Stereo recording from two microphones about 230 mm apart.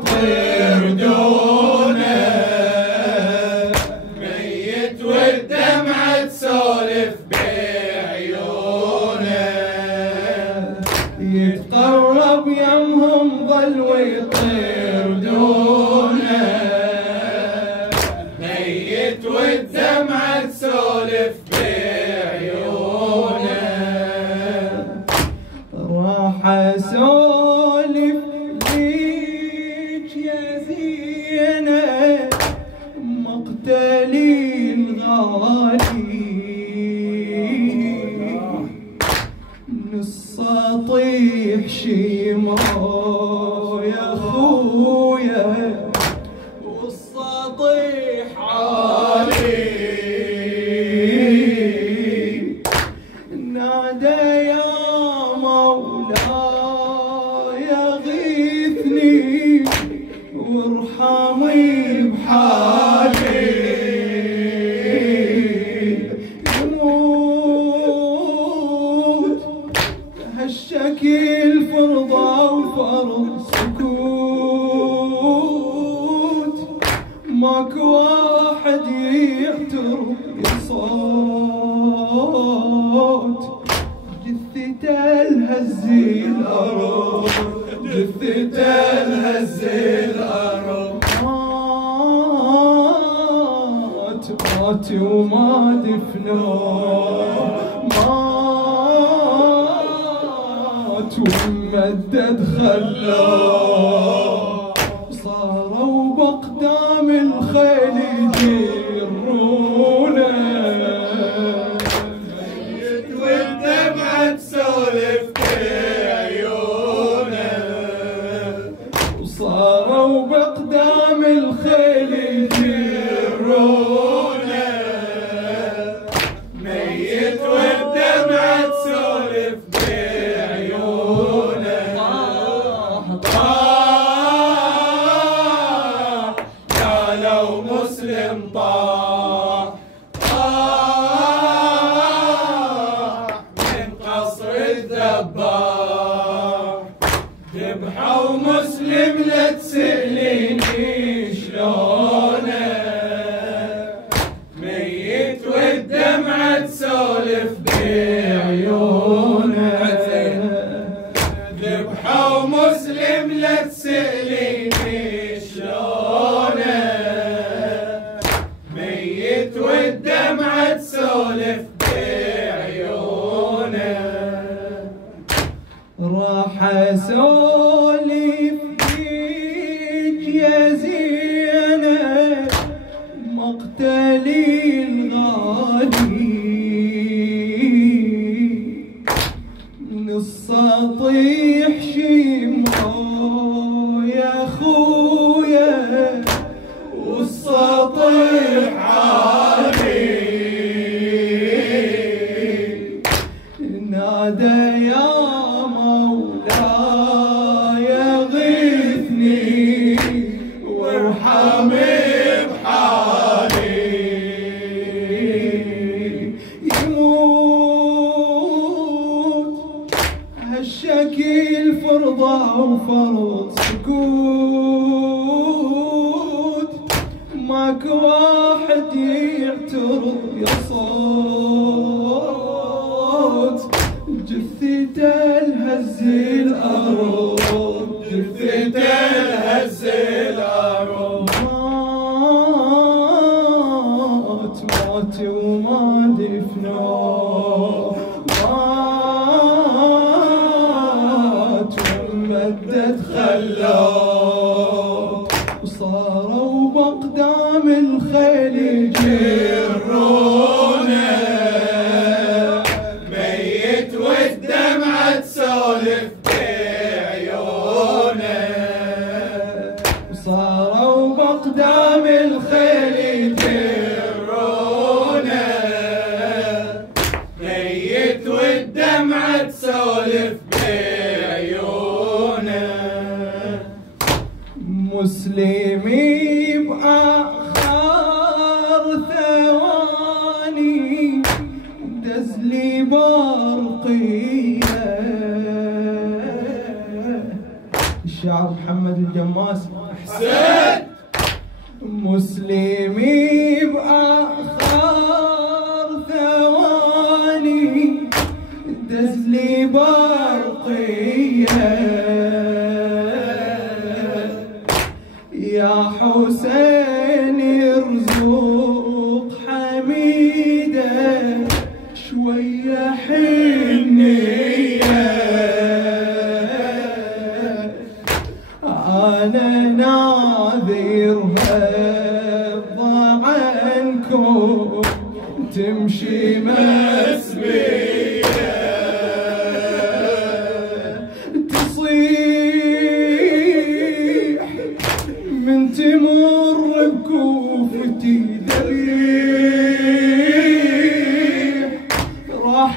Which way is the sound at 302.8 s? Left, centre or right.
Left.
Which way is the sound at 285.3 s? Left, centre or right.
Left.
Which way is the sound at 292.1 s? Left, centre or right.
Left.